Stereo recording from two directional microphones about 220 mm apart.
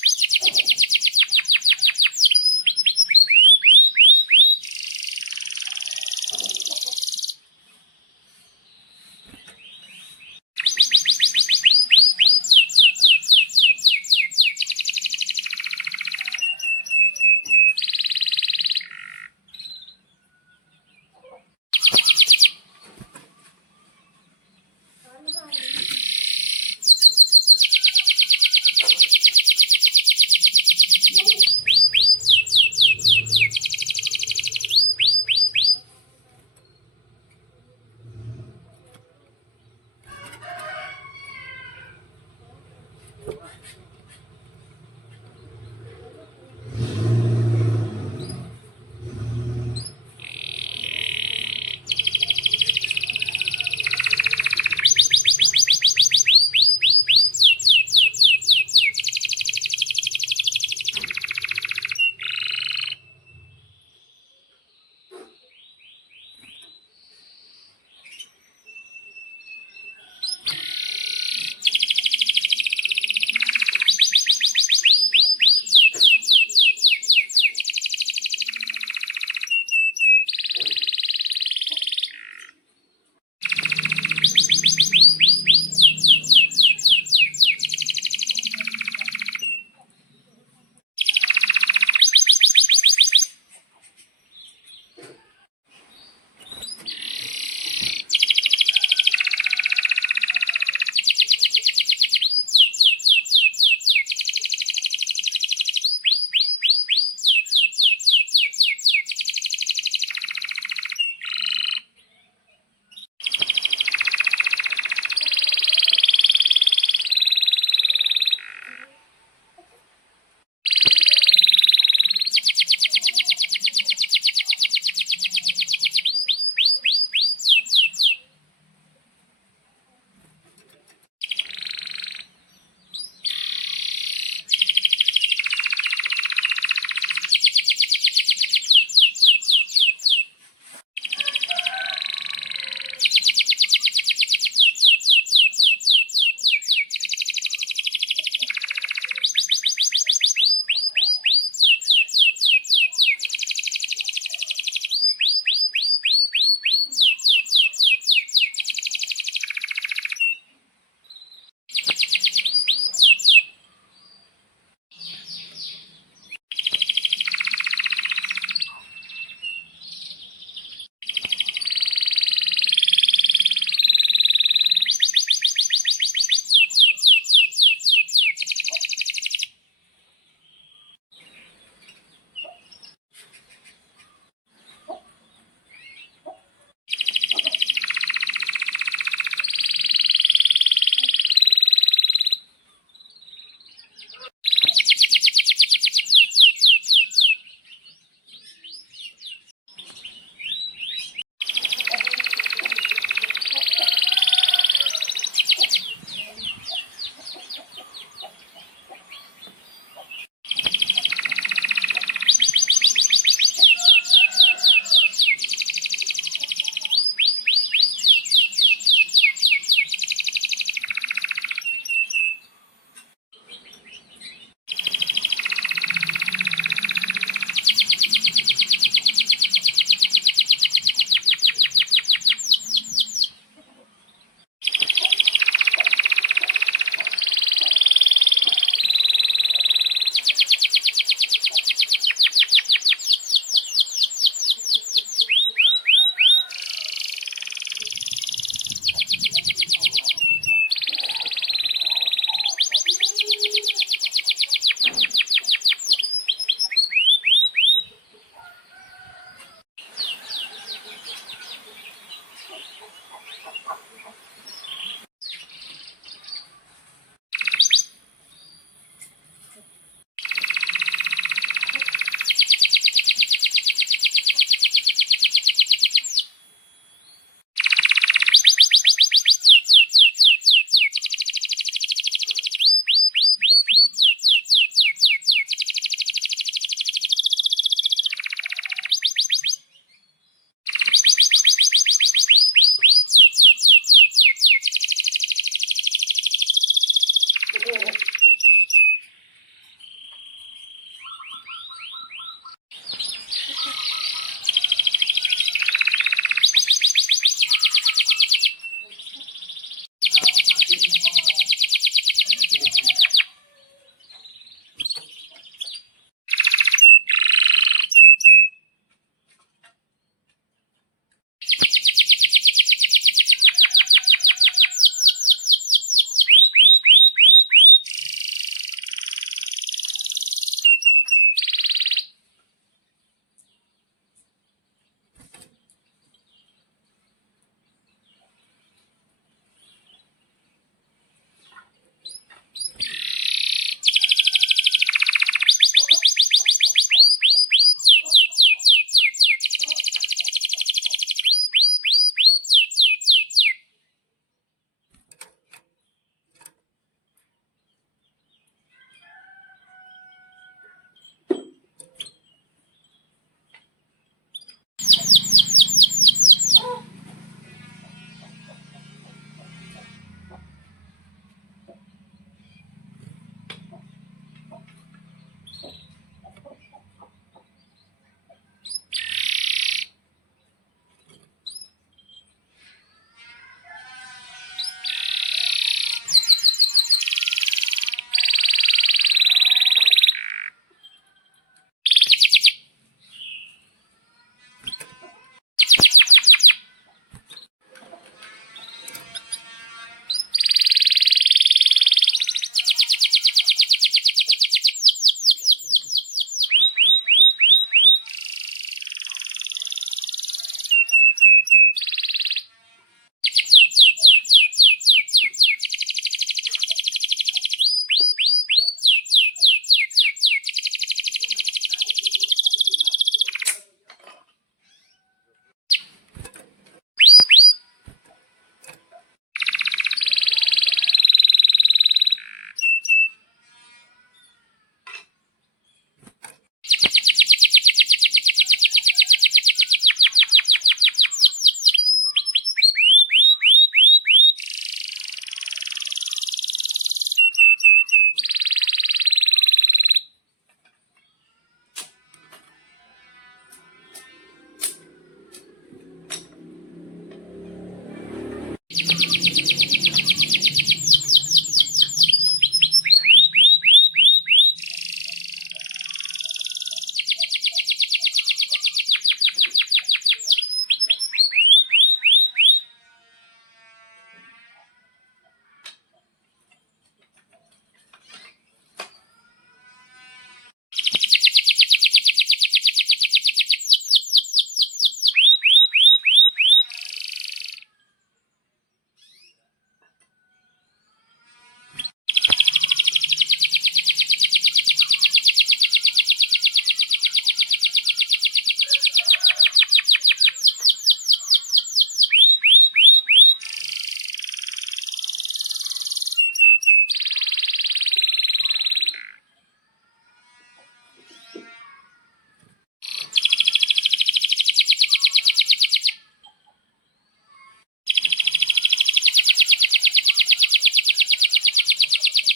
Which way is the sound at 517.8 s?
25° right (ahead or behind).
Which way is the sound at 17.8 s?
5° left (ahead or behind).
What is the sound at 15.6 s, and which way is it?
Bird, 5° left (ahead or behind).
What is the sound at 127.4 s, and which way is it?
Music, 25° left (ahead or behind).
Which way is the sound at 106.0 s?
Centre (ahead or behind).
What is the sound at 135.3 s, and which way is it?
Bird, 5° left (ahead or behind).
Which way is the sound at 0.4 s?
15° left (ahead or behind).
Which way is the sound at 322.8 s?
15° right (ahead or behind).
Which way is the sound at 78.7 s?
5° left (ahead or behind).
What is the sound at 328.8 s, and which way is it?
Frog, 20° right (ahead or behind).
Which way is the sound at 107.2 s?
30° left (ahead or behind).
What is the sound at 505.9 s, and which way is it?
Bird vocalization, 15° left (ahead or behind).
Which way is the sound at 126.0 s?
Centre (ahead or behind).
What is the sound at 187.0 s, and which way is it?
Bird, 5° left (ahead or behind).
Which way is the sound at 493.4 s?
10° right (ahead or behind).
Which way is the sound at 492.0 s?
25° right (ahead or behind).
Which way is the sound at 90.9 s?
25° right (ahead or behind).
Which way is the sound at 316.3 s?
25° right (ahead or behind).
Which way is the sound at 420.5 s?
5° right (ahead or behind).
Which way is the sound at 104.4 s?
Centre (ahead or behind).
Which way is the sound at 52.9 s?
5° right (ahead or behind).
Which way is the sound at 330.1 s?
10° left (ahead or behind).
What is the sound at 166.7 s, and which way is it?
Chirp, 5° left (ahead or behind).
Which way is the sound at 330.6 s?
20° right (ahead or behind).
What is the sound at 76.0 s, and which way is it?
Music, centre (ahead or behind).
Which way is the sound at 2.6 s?
15° right (ahead or behind).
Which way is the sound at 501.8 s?
10° right (ahead or behind).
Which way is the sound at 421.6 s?
20° left (ahead or behind).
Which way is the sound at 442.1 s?
5° right (ahead or behind).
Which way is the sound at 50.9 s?
5° right (ahead or behind).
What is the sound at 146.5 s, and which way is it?
Chirp, centre (ahead or behind).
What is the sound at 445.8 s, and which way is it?
Bird vocalization, 20° left (ahead or behind).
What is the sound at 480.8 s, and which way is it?
Chirp, centre (ahead or behind).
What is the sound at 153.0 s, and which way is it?
Chirp, centre (ahead or behind).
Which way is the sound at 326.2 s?
15° right (ahead or behind).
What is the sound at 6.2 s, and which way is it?
Bird, 15° left (ahead or behind).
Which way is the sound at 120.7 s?
5° right (ahead or behind).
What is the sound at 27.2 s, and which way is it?
Bird, 10° left (ahead or behind).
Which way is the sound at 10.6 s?
Centre (ahead or behind).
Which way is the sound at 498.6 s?
10° right (ahead or behind).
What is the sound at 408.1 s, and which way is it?
Frog, 25° right (ahead or behind).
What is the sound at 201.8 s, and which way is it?
Bird, centre (ahead or behind).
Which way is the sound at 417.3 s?
5° right (ahead or behind).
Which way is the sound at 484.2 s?
Centre (ahead or behind).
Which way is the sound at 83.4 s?
5° left (ahead or behind).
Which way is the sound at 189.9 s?
5° left (ahead or behind).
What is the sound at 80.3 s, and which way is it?
Frog, 5° left (ahead or behind).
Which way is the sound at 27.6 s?
5° right (ahead or behind).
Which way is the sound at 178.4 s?
10° right (ahead or behind).